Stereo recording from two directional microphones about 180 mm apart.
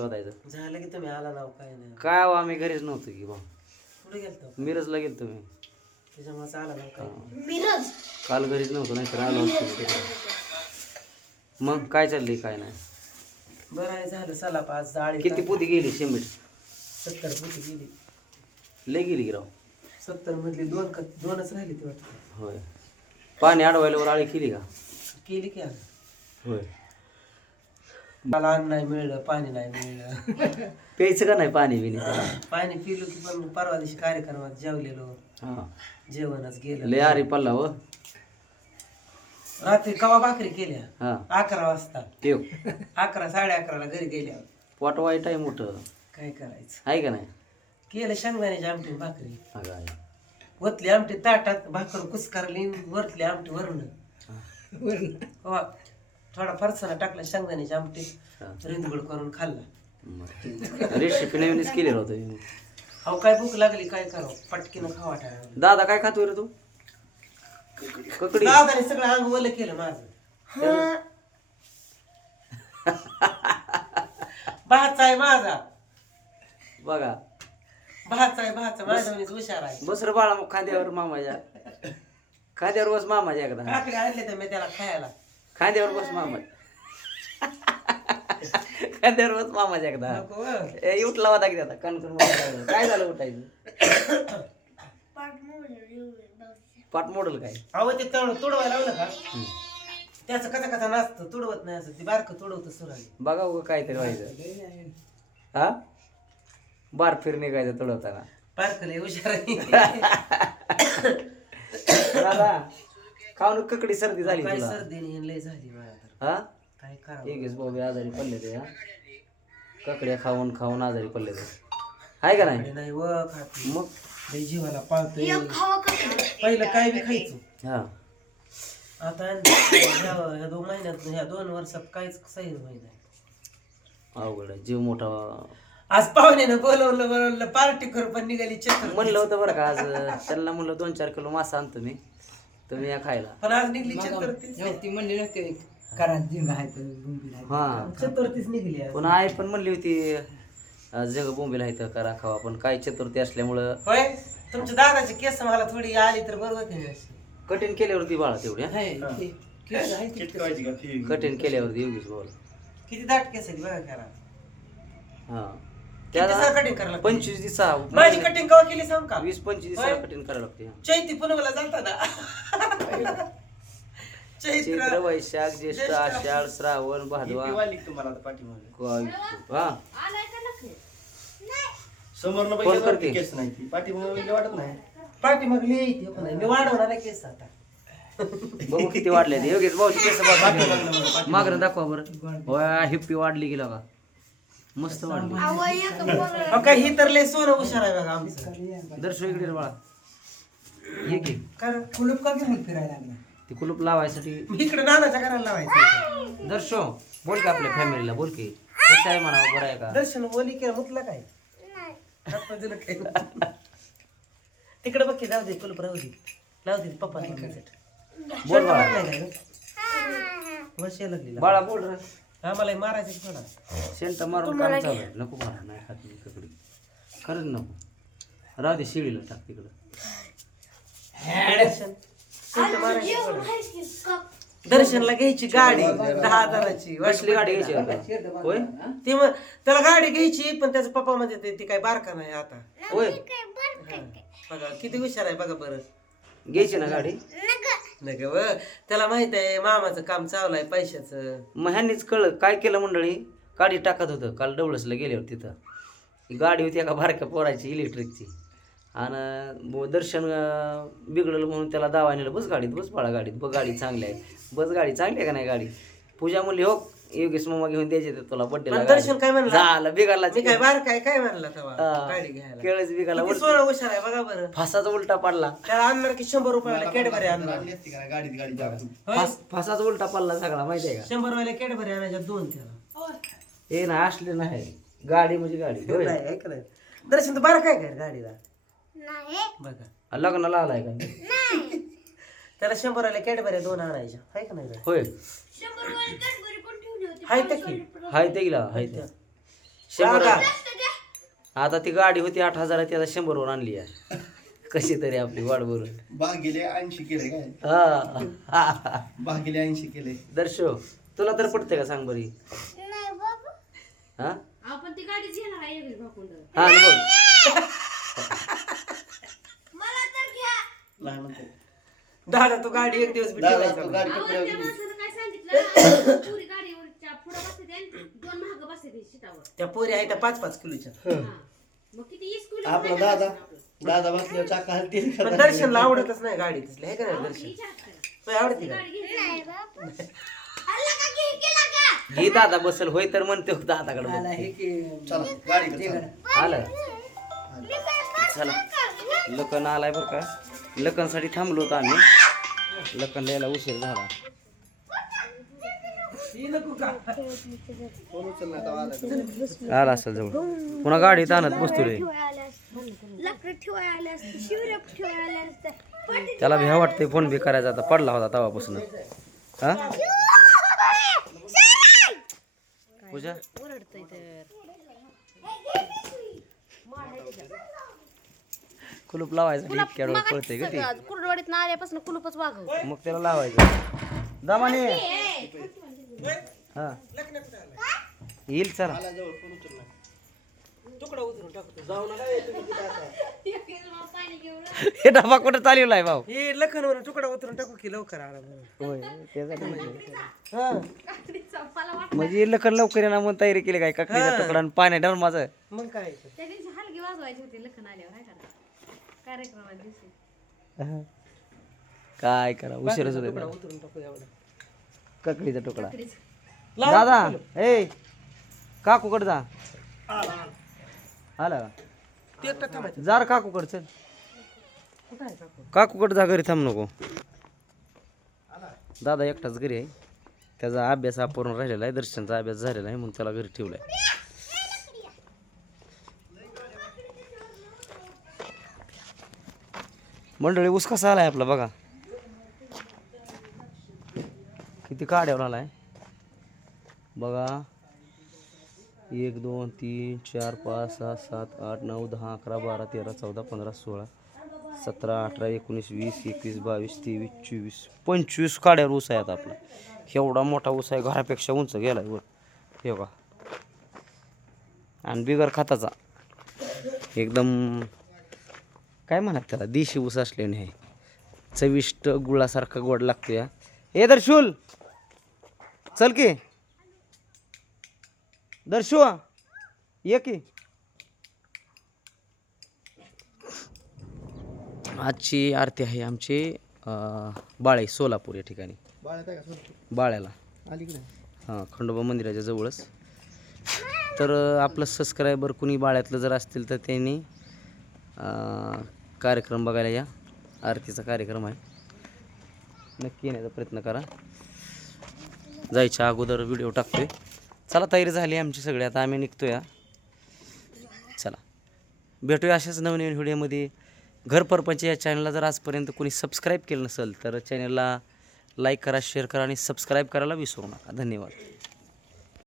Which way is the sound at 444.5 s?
5° left (ahead or behind).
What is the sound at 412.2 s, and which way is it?
Speech, 5° right (ahead or behind).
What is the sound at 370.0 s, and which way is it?
Screaming, 50° left (ahead or behind).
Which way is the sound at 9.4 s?
15° left (ahead or behind).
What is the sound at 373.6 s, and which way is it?
Speech, 20° left (ahead or behind).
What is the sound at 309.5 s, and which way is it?
Speech, 35° left (ahead or behind).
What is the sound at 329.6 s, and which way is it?
Speech, 20° left (ahead or behind).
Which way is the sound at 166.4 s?
5° left (ahead or behind).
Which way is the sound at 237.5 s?
10° right (ahead or behind).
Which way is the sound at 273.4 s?
20° left (ahead or behind).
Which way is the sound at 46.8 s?
5° right (ahead or behind).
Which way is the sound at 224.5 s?
10° left (ahead or behind).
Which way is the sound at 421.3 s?
Centre (ahead or behind).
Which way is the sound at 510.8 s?
25° left (ahead or behind).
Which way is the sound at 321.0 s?
65° left (ahead or behind).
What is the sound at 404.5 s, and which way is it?
Speech, centre (ahead or behind).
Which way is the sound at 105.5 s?
15° right (ahead or behind).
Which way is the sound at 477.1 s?
20° right (ahead or behind).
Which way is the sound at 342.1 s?
10° right (ahead or behind).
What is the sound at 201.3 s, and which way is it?
Speech, 15° left (ahead or behind).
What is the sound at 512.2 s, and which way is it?
Speech, centre (ahead or behind).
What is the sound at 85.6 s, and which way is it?
A man's voice, 10° right (ahead or behind).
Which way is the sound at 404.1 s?
20° left (ahead or behind).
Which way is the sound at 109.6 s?
15° right (ahead or behind).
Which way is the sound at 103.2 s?
15° right (ahead or behind).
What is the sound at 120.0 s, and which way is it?
Speech, 15° right (ahead or behind).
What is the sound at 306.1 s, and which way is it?
A man's voice, 60° left (ahead or behind).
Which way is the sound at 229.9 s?
25° left (ahead or behind).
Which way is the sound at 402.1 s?
Centre (ahead or behind).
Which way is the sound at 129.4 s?
60° left (ahead or behind).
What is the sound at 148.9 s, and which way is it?
Speech, 15° right (ahead or behind).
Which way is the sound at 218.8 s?
5° left (ahead or behind).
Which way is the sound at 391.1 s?
35° left (ahead or behind).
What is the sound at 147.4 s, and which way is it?
Speech, 15° right (ahead or behind).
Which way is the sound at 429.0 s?
10° left (ahead or behind).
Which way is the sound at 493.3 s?
Centre (ahead or behind).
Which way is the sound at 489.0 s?
45° right (ahead or behind).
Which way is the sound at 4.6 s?
10° right (ahead or behind).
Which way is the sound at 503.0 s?
5° left (ahead or behind).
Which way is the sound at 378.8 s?
Centre (ahead or behind).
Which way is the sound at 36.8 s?
5° right (ahead or behind).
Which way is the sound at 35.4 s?
10° right (ahead or behind).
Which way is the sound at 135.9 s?
Centre (ahead or behind).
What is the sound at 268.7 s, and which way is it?
A man's voice, 15° left (ahead or behind).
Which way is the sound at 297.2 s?
15° left (ahead or behind).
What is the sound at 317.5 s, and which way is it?
Filing, 20° left (ahead or behind).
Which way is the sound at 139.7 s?
5° right (ahead or behind).